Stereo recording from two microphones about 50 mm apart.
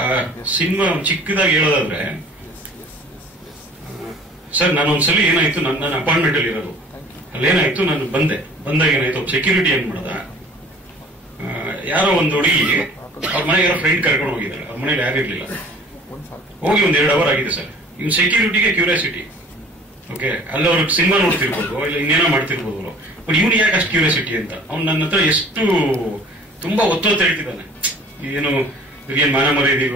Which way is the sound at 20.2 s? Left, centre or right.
Right.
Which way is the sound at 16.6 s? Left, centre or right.
Right.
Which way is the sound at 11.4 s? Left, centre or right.
Right.